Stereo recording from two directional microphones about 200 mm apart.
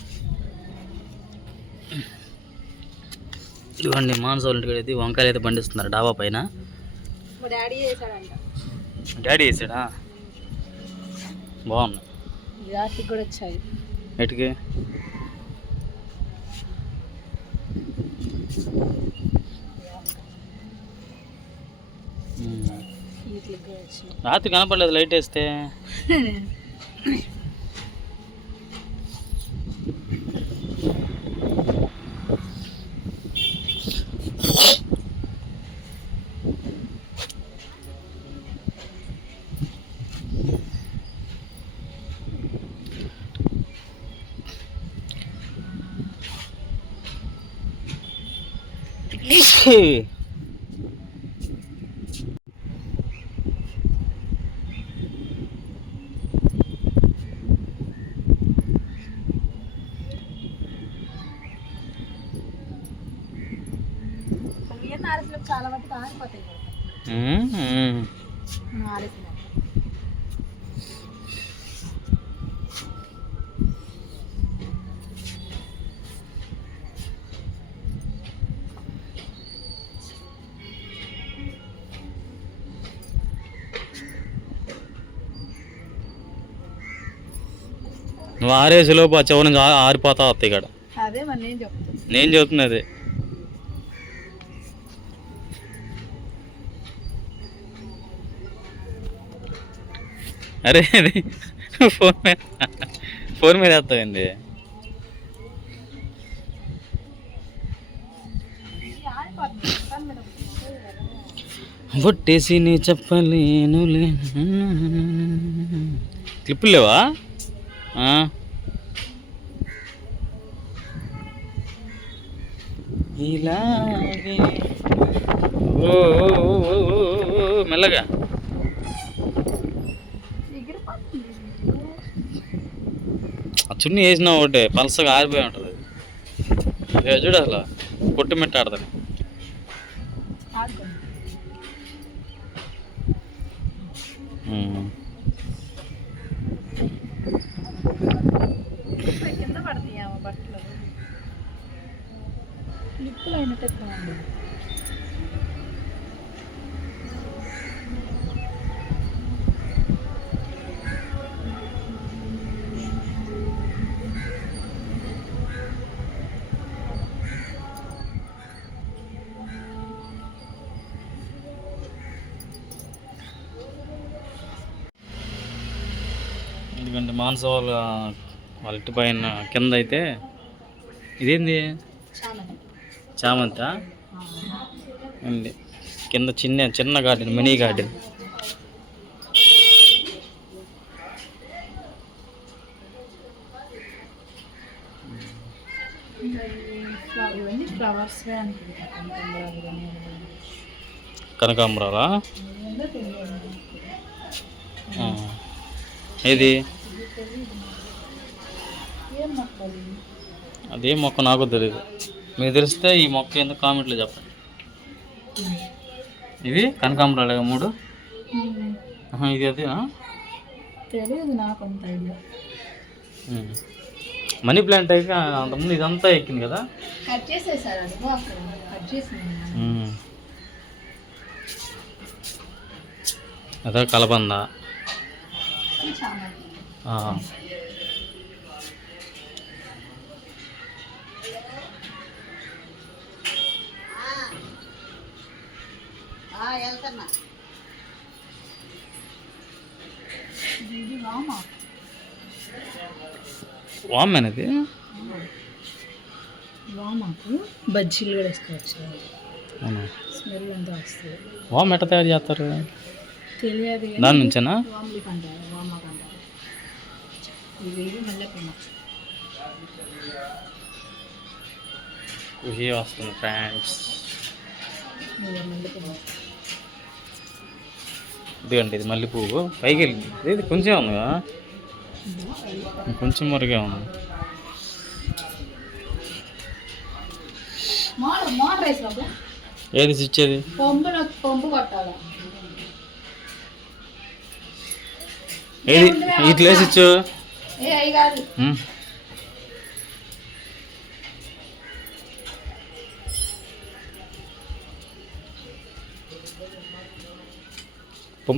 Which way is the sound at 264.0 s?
10° left (ahead or behind).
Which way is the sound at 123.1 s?
20° left (ahead or behind).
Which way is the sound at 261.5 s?
20° left (ahead or behind).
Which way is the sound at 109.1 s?
10° left (ahead or behind).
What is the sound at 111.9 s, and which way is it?
Speech, centre (ahead or behind).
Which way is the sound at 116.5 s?
Centre (ahead or behind).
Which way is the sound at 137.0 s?
Centre (ahead or behind).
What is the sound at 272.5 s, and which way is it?
Speech, centre (ahead or behind).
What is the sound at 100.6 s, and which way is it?
Speech, centre (ahead or behind).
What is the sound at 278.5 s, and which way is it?
Speech, 5° left (ahead or behind).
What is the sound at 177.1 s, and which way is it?
Speech, 5° right (ahead or behind).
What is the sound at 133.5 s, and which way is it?
Speech, 5° right (ahead or behind).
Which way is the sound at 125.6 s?
Centre (ahead or behind).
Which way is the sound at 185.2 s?
Centre (ahead or behind).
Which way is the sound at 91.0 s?
10° left (ahead or behind).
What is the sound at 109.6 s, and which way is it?
Sneeze, centre (ahead or behind).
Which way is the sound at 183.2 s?
5° left (ahead or behind).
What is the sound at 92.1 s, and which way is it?
Speech, centre (ahead or behind).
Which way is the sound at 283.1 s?
Centre (ahead or behind).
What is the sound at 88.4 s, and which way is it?
Speech, 10° right (ahead or behind).